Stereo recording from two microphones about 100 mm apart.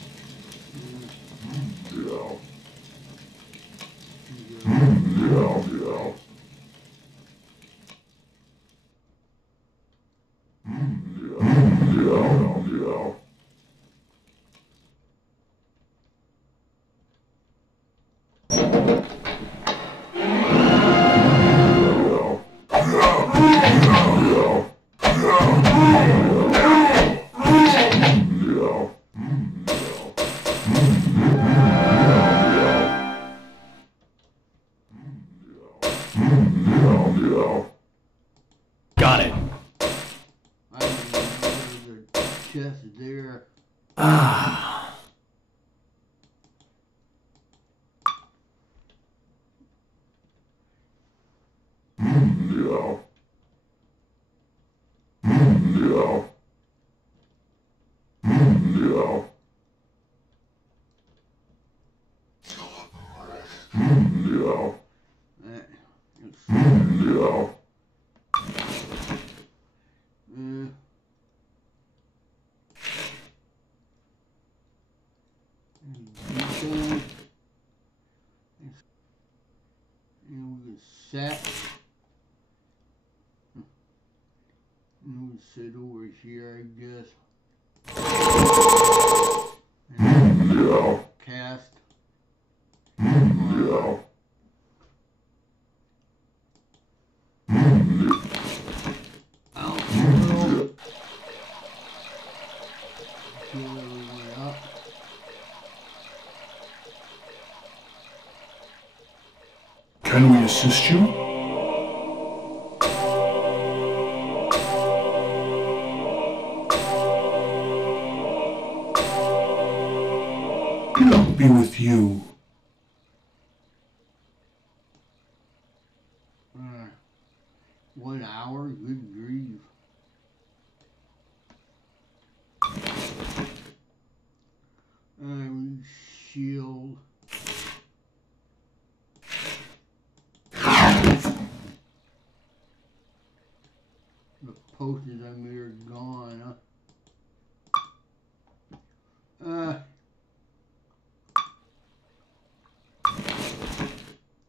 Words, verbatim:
Yeah. Yeah, yeah. Got it. Chest there. Ah. Yeah. Yeah. Yeah. Yeah. Yeah. Mm. And we get set. And we sit over here, I guess. And yeah. Cast. Yeah. Can we assist you? I'll be with you. Uh, one hour? Good grief. Um, shield. The posters I made are gone, huh? Uh,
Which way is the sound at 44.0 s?
Centre (ahead or behind).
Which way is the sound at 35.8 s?
Centre (ahead or behind).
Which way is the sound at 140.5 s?
Centre (ahead or behind).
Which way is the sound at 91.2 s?
35° right (ahead or behind).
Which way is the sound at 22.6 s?
Centre (ahead or behind).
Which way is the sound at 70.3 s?
40° right (ahead or behind).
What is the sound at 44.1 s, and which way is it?
Sigh, centre (ahead or behind).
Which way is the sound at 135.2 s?
40° right (ahead or behind).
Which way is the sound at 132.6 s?
Centre (ahead or behind).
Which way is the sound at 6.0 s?
Centre (ahead or behind).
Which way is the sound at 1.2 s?
Centre (ahead or behind).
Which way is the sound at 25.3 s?
Centre (ahead or behind).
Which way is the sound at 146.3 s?
40° right (ahead or behind).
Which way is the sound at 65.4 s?
40° right (ahead or behind).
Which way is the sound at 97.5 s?
Centre (ahead or behind).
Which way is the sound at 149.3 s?
40° right (ahead or behind).